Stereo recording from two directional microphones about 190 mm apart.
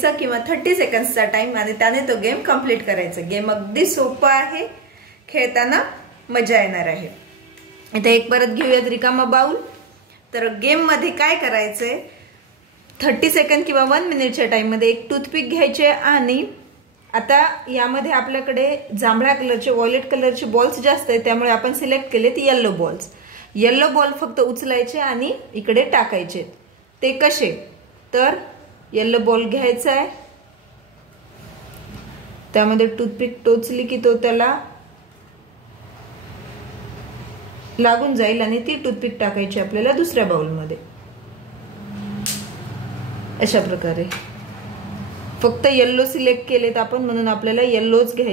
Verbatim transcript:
किंवा thirty सेकंड्सचा time आणि त्याने तो गेम कंप्लीट करायचा। गेम अगदी सोपं आहे, खेळताना मजा येणार आहे। आता एक परत घेऊयात रिकामा बाउल। तर गेम मध्ये काय करायचंय, थर्टी सेकंड किंवा वन मिनिटच्या टाइम मध्ये एक टूथपिक घ्यायचे आणि आता यामध्ये आपल्याकडे जांभळ्या कलरचे व्हायलेट कलरचे बॉल्स जास्त आहेत, त्यामुळे आपण सिलेक्ट केलेत येलो बॉल्स। येलो बॉल फक्त उचलायचे आणि इकडे टाकायचे। ते कसे, तर येलो बॉल घ्यायचा आहे, त्यामध्ये टूथपिक टोचली की तो त्याला लागून जाईल आणि ती टूथपिक टाकायची आपल्याला दुसऱ्या बाउलमध्ये। अशा प्रकारे फक्त येलो सिलेक्ट केलेत आपण, म्हणून आपल्याला येल्लोच घ्यायचे।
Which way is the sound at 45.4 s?
45° right (ahead or behind).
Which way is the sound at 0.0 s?
55° right (ahead or behind).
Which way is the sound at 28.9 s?
45° right (ahead or behind).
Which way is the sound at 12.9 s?
50° right (ahead or behind).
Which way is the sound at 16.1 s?
50° right (ahead or behind).